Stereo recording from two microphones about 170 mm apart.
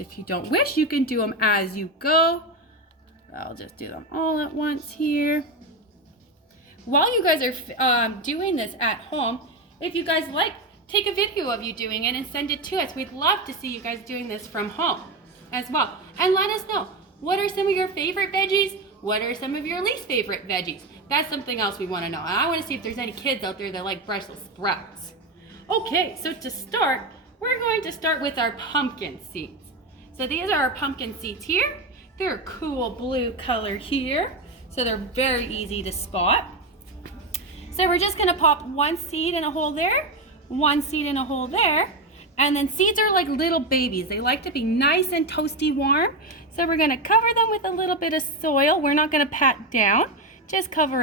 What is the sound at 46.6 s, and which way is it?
A woman's voice, 55° left (ahead or behind).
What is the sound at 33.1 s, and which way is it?
Speech, 30° left (ahead or behind).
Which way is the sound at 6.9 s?
55° left (ahead or behind).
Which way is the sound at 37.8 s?
40° left (ahead or behind).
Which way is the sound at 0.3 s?
60° left (ahead or behind).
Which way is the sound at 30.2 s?
15° left (ahead or behind).